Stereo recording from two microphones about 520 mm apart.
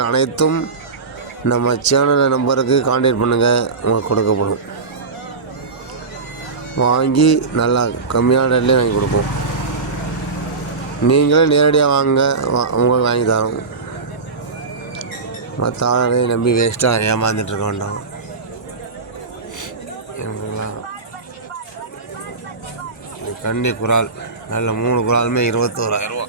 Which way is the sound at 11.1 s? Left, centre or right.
Left.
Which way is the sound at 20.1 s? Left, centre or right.
Left.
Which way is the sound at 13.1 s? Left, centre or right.
Left.